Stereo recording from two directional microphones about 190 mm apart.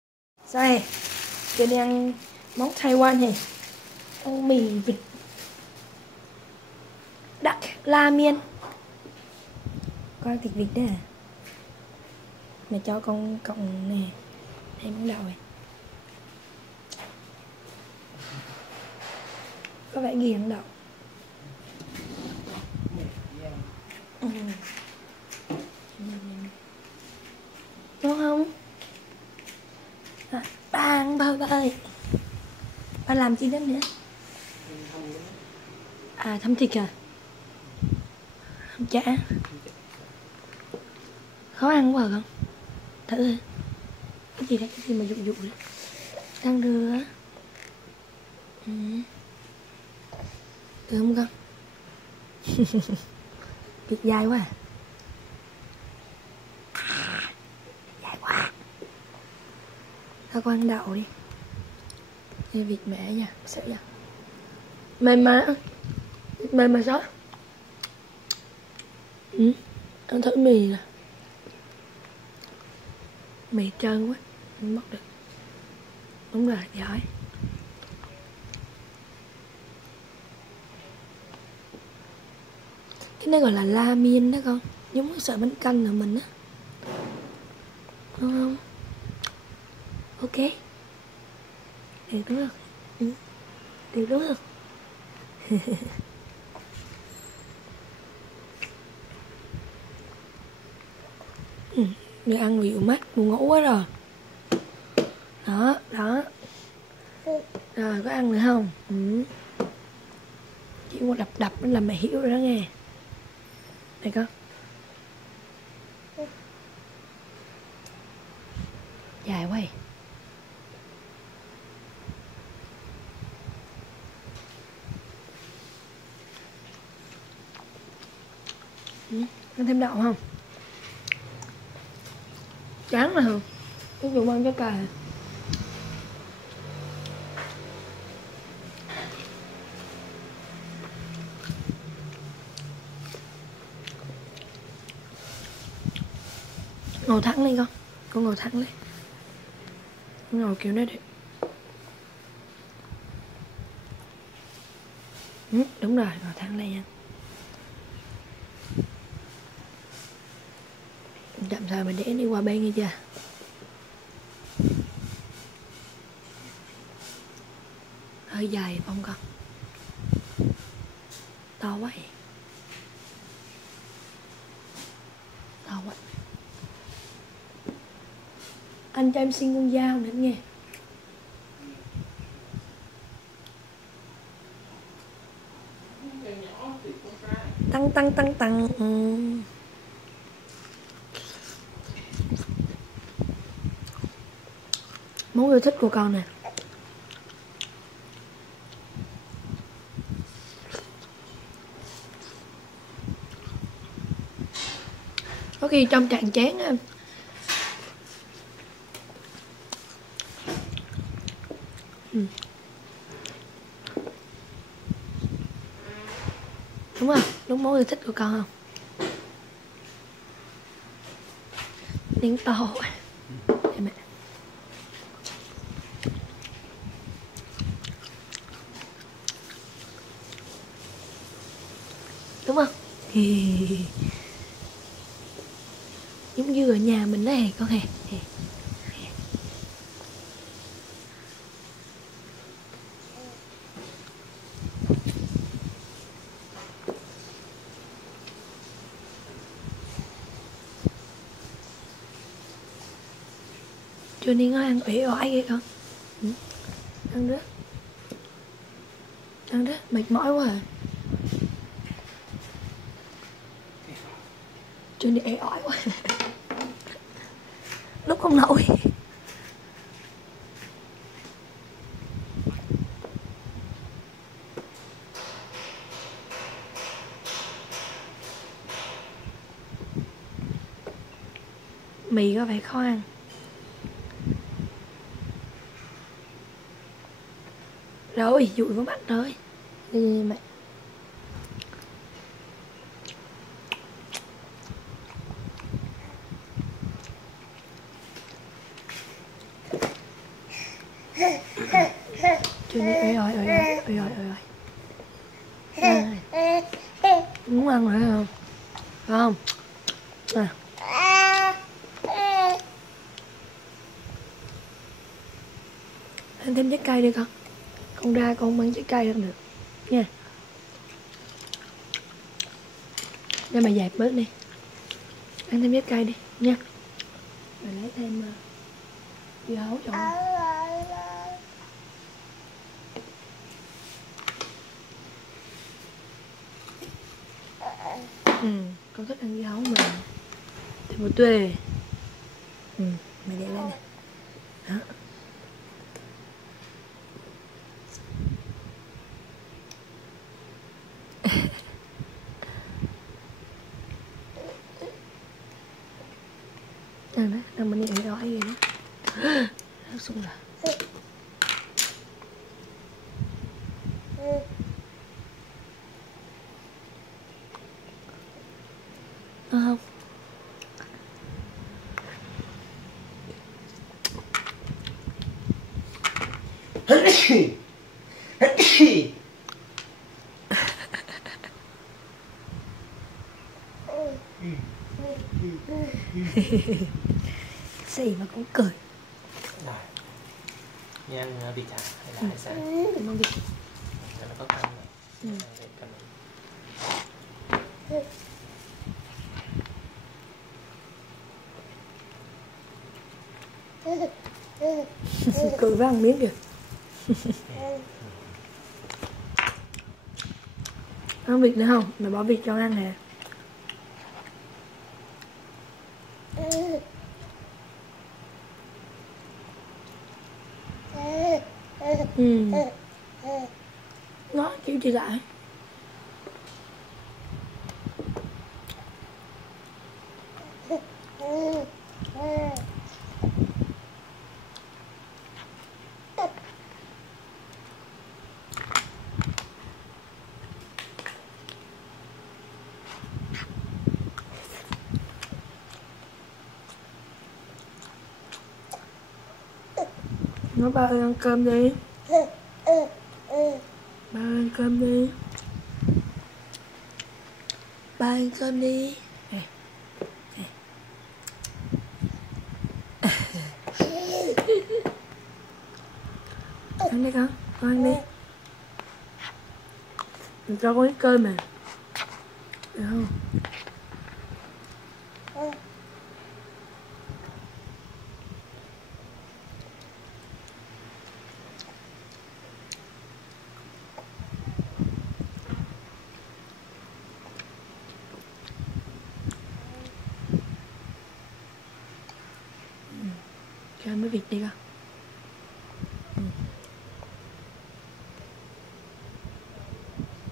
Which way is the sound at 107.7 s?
Centre (ahead or behind).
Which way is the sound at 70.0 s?
25° right (ahead or behind).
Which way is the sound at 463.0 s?
20° right (ahead or behind).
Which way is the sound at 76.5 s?
10° right (ahead or behind).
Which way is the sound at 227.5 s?
Centre (ahead or behind).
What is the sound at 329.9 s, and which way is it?
A child's voice, 10° left (ahead or behind).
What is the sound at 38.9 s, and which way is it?
Speech, 5° left (ahead or behind).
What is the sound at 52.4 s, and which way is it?
A woman's voice, 25° right (ahead or behind).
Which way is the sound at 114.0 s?
10° right (ahead or behind).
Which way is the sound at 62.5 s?
15° right (ahead or behind).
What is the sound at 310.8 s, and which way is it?
Babbling, 5° right (ahead or behind).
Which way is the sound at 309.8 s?
5° left (ahead or behind).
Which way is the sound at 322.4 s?
15° left (ahead or behind).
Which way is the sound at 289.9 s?
15° left (ahead or behind).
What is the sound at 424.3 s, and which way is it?
A woman's voice, 20° right (ahead or behind).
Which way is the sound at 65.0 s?
15° right (ahead or behind).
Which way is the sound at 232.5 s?
Centre (ahead or behind).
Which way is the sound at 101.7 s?
30° right (ahead or behind).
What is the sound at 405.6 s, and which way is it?
A woman's voice, 15° right (ahead or behind).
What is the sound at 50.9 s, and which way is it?
A woman's voice, 20° right (ahead or behind).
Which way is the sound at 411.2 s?
15° right (ahead or behind).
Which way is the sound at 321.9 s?
10° left (ahead or behind).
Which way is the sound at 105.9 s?
10° right (ahead or behind).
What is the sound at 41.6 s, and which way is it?
A woman's voice, 5° left (ahead or behind).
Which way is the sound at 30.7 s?
15° left (ahead or behind).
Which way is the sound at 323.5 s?
Centre (ahead or behind).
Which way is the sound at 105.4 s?
25° right (ahead or behind).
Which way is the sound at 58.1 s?
10° right (ahead or behind).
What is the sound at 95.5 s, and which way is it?
Speech, 15° right (ahead or behind).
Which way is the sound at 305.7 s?
5° right (ahead or behind).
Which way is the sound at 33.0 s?
15° left (ahead or behind).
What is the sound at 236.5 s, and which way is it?
Speech, centre (ahead or behind).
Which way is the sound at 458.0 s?
15° right (ahead or behind).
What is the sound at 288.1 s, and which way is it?
A woman's voice, centre (ahead or behind).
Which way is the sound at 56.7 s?
10° right (ahead or behind).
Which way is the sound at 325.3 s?
5° left (ahead or behind).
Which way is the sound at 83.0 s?
20° right (ahead or behind).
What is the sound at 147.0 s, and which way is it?
Speech, 5° right (ahead or behind).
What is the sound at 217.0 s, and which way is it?
Speech, 10° right (ahead or behind).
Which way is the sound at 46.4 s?
15° left (ahead or behind).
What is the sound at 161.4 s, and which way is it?
Speech, 5° right (ahead or behind).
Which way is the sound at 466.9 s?
20° right (ahead or behind).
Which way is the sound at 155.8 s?
5° right (ahead or behind).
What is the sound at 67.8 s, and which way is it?
Tick-tock, 15° right (ahead or behind).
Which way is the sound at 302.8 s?
5° left (ahead or behind).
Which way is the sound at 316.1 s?
10° right (ahead or behind).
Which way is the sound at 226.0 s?
Centre (ahead or behind).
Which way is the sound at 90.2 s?
20° right (ahead or behind).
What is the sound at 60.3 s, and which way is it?
A woman's voice, 15° right (ahead or behind).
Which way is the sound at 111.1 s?
Centre (ahead or behind).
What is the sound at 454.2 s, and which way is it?
Female singing, 10° right (ahead or behind).